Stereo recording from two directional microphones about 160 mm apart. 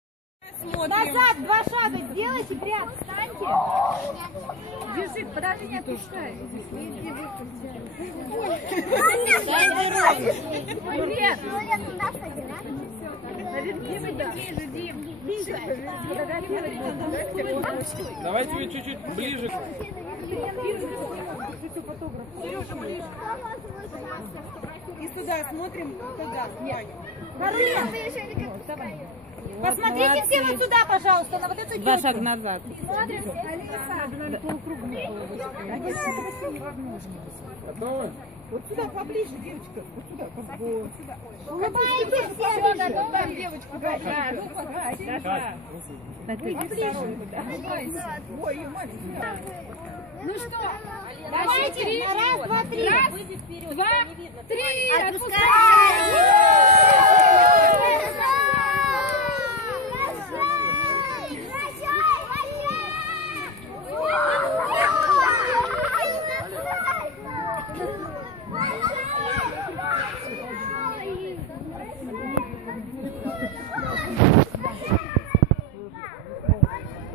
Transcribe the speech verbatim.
Назад два шага сделайте, прям встаньте. Держи, подожди, не отпускай. Привет. Давайте вы чуть-чуть ближе. Сережа, ближе. И сюда смотрим, туда. Посмотрите все вот сюда, пожалуйста, на вот эту девушку. Два шага назад. Смотрим. Готовы? Вот сюда поближе, девочка. Вот сюда. Вот сюда. Улыбайтесь все, готовы? Там девочка. Ой, мальчик. Ну что? Давайте. Раз, два, три. Раз, два, три. Отпускаем.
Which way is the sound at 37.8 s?
55° right (ahead or behind).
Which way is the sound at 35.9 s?
5° right (ahead or behind).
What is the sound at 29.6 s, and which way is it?
Speech, 45° right (ahead or behind).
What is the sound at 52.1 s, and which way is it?
Speech, 40° right (ahead or behind).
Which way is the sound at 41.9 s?
50° right (ahead or behind).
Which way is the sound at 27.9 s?
10° right (ahead or behind).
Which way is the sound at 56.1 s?
50° right (ahead or behind).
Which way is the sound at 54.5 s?
45° left (ahead or behind).